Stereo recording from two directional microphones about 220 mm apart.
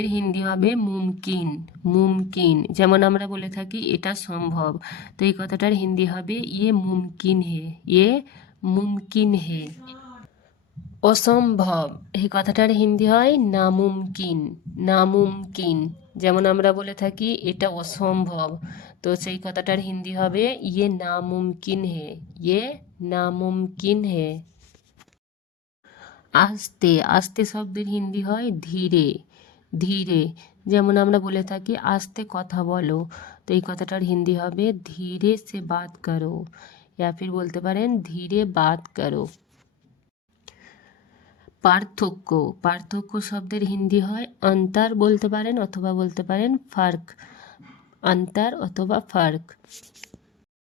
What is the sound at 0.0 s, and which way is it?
A woman's voice, 50° left (ahead or behind).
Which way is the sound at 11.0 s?
40° left (ahead or behind).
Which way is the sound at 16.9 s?
40° left (ahead or behind).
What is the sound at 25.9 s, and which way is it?
Speech, 45° left (ahead or behind).